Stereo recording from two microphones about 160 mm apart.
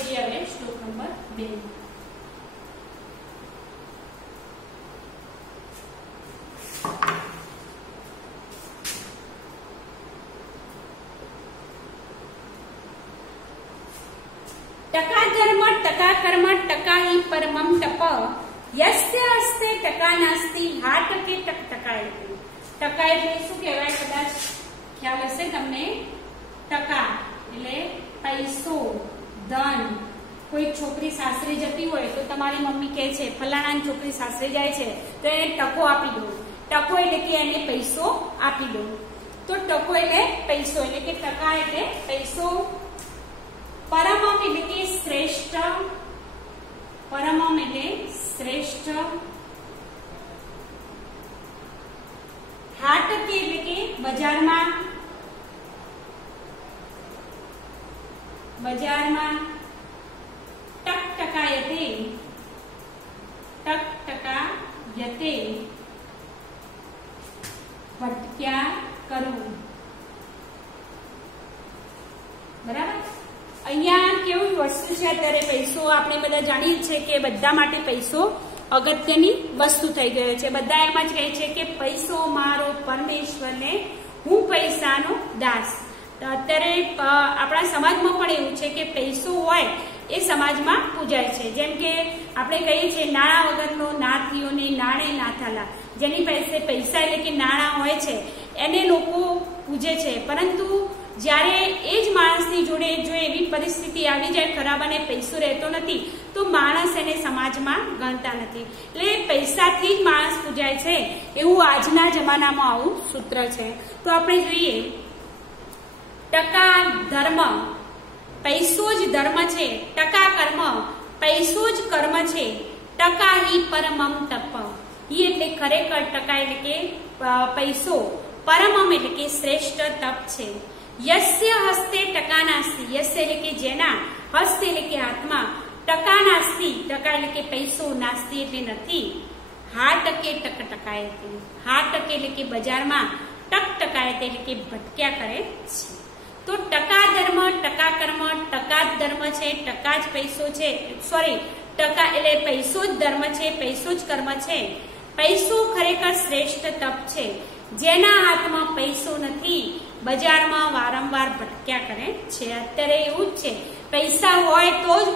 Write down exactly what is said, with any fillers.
હવે શ્લોક નંબર બે. ટકા ધર્મ ટકા કર્મ ટકા ઈ પરમમ તપ યસ્ય અસ્તે ટકા નાસ્તિ હા ટકે ટક ટકાય. ટકા એટલે શું કહેવાય? કદાચ ખ્યાલ હશે તમને. ટકા એટલે પૈસો, ધન. કોઈ છોકરી સાસરે જતી હોય તો તમારી મમ્મી કહે છે ફલાણાની છોકરી સાસરે જાય છે તો એને ટકો આપી દો. ટકો એટલે કે એને પૈસો આપી દો. તો ટકો એટલે પૈસો એટલે કે ટકા એટલે પૈસો. પરમમ એટલે કે શ્રેષ્ઠ. પરમમ એટલે શ્રેષ્ઠ. હાટકે એટલે કે બજારમાં. બજારમાં. ટક ટકાયતે. ટક ટકાયતે ભટક્યા કરવું. બરાબર. અહીંયા કેવું વસ્તુ છે અત્યારે પૈસો આપણે બધા જાણીએ છીએ કે બધા માટે પૈસો અગત્યની વસ્તુ થઈ ગયો છે. બધા એમ જ કહે છે કે પૈસો મારો પરમેશ્વર ને હું પૈસાનો દાસ. અત્યારે આપણા સમાજમાં પણ એવું છે કે પૈસો હોય એ સમાજમાં પૂજાય છે. જેમ કે આપણે કહીએ છીએ નાણાં વગરનો ના થયો ને નાણે ના થાલા. જેની પાસે પૈસા એટલે કે નાણાં હોય છે એને લોકો પૂજે છે. પરંતુ જ્યારે એ જ માણસની જોડે જો એવી પરિસ્થિતિ આવી જાય ખરાબ અને પૈસો રહેતો નથી તો માણસ એને સમાજમાં ગણતા નથી. એટલે પૈસાથી જ માણસ પૂજાય છે એવું આજના જમાનામાં આવું સૂત્ર છે. તો આપણે જોઈએ ટકા ધર્મ, પૈસો જ ધર્મ છે. ટકા કર્મ, પૈસો જ કર્મ છે. ટકા ઈ પરમમ તપ. ઈ એટલે ખરેખર ટકા એટલે કે પૈસો, પરમમ એટલે કે શ્રેષ્ઠ તપ છે. યસ્ય હસ્તે ટકા નાસ્તિ. યસ્ય એટલે કે જેના, હસ્તે એટલે કે હાથમાં, ટકા નાસ્તિ. ટકા એટલે કે પૈસો, નાસ્તિ એટલે નથી. હા ટકે ટક ટકાયતે. હા ટકે એટલે કે બજારમાં, ટક ટકાયતે એટલે કે ભટક્યા કરે છે. તો ટકા ધર્મ, ટકા કર્મ, ટકા જ ધર્મ છે, ટકા જ પૈસો છે. સોરી, ટકા એટલે પૈસો જ ધર્મ છે, પૈસો જ કર્મ છે. પૈસો ખરેખર શ્રેષ્ઠ તપ છે. જેના હાથમાં પૈસો નથી બજારમાં વારંવાર ભટક્યા કરે છે. અત્યારે એવું જ છે, પૈસા હોય તો જ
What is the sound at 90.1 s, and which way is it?
A woman's voice, centre (ahead or behind).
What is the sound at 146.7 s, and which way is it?
A woman's voice, 10° left (ahead or behind).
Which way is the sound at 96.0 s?
10° left (ahead or behind).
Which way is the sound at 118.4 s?
Centre (ahead or behind).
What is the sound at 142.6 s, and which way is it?
Speech, 5° left (ahead or behind).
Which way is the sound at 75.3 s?
25° left (ahead or behind).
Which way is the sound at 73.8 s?
10° left (ahead or behind).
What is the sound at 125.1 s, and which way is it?
A woman's voice, 10° left (ahead or behind).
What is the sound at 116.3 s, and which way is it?
A woman's voice, 10° left (ahead or behind).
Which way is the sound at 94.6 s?
15° left (ahead or behind).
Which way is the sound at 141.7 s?
5° left (ahead or behind).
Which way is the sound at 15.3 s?
20° right (ahead or behind).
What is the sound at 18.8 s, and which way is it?
A woman's voice, 15° left (ahead or behind).